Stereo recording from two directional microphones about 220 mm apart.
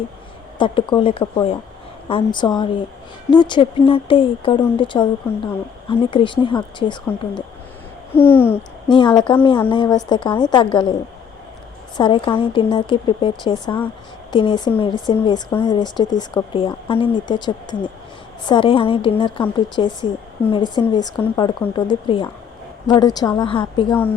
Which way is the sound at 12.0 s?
20° left (ahead or behind).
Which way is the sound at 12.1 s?
25° left (ahead or behind).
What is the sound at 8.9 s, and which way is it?
Speech, 20° left (ahead or behind).